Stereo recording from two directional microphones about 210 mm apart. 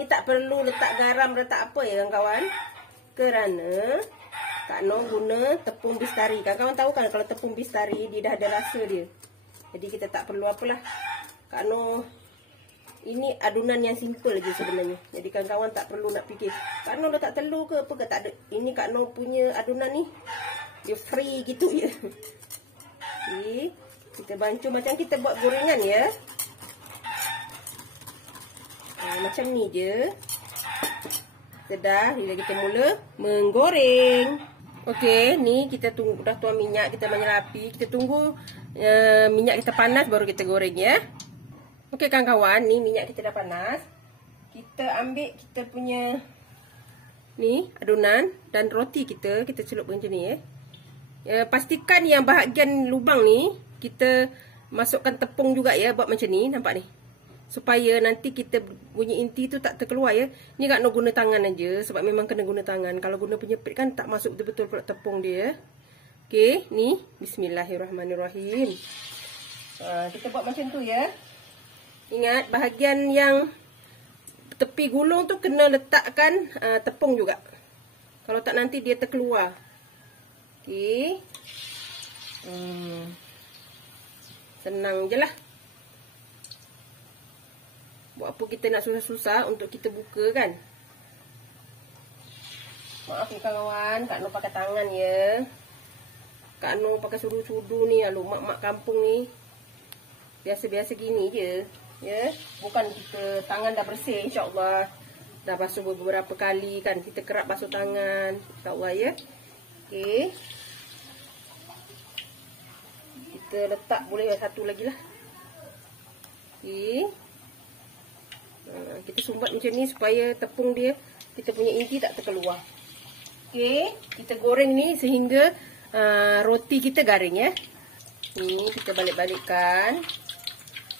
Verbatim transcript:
Tak perlu letak garam, letak apa ya kawan-kawan. Kerana Kak Noh guna tepung bistari. Kawan-kawan tahu kan kalau tepung bistari dia dah ada rasa dia. Jadi kita tak perlu apalah. Kak Noh ini adunan yang simple je sebenarnya. Jadi kawan-kawan tak perlu nak fikir Kak Noh letak telur ke apa ke, tak ada. Ini Kak Noh punya adunan ni dia free gitu je. Okay. Kita bancuh macam kita buat gorengan ya. Ha, macam ni je. Dah, bila kita mula menggoreng. Okey, ni kita tunggu dah tuang minyak, kita menyelapi. Kita tunggu uh, minyak kita panas baru kita goreng ya. Okey kawan-kawan, ni minyak kita dah panas. Kita ambil kita punya ni adunan dan roti kita, kita celup macam ni ya. Uh, pastikan yang bahagian lubang ni kita masukkan tepung juga ya, buat macam ni, nampak ni. Supaya nanti kita punya inti tu tak terkeluar ya. Ni Kak Noh guna tangan aja sebab memang kena guna tangan. Kalau guna penyepit kan tak masuk betul-betul pula tepung dia. Okey, ni bismillahirrahmanirrahim. Ha, kita buat macam tu ya. Ingat bahagian yang tepi gulung tu kena letakkan uh, tepung juga. Kalau tak nanti dia terkeluar. Okey. Hmm. Senang je lah. Buat apa kita nak susah-susah untuk kita buka kan. Maaf ni kawan, Kak Noh pakai tangan ya. Kak Noh pakai sudu-sudu ni, alu mak-mak kampung ni. Biasa-biasa gini je ya. Bukan kita tangan dah bersih insya-Allah. Dah basuh beberapa kali kan. Kita kerap basuh tangan insya-Allah ya. Okey. Kita letak boleh satu lagi lah. Okey. Kita sumbat macam ni supaya tepung dia, kita punya inti tak terkeluar. Okey, kita goreng ni sehingga uh, roti kita garing ya. Ni kita balik-balikkan.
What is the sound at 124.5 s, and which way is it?
A woman's voice, 45° right (ahead or behind).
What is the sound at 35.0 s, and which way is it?
A woman's voice, 50° right (ahead or behind).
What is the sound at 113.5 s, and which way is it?
A woman's voice, 45° right (ahead or behind).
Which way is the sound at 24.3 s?
50° left (ahead or behind).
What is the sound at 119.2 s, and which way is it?
A woman's voice, 50° right (ahead or behind).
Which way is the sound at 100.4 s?
50° right (ahead or behind).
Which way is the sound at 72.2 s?
50° right (ahead or behind).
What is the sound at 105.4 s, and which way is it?
A woman's voice, 50° right (ahead or behind).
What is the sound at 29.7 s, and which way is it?
Speech, 50° left (ahead or behind).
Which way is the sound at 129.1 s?
50° right (ahead or behind).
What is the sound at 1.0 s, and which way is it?
Speech, 50° left (ahead or behind).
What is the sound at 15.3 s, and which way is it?
Speech, 55° left (ahead or behind).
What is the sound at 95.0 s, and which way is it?
A woman's voice, 45° right (ahead or behind).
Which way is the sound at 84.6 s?
50° right (ahead or behind).